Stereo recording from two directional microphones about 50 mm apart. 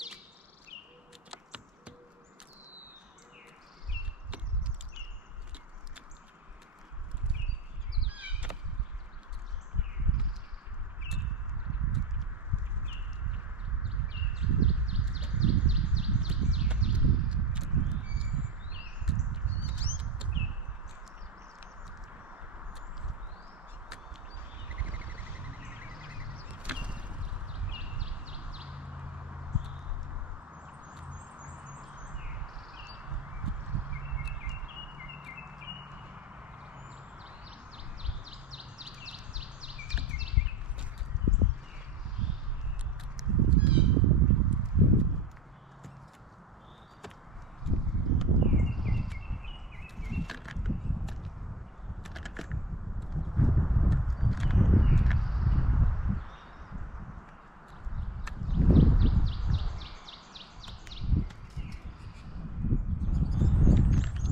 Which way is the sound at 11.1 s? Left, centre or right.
Right.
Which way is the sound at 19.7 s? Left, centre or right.
Right.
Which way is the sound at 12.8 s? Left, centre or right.
Right.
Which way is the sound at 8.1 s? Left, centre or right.
Right.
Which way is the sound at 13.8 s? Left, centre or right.
Right.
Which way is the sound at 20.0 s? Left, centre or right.
Right.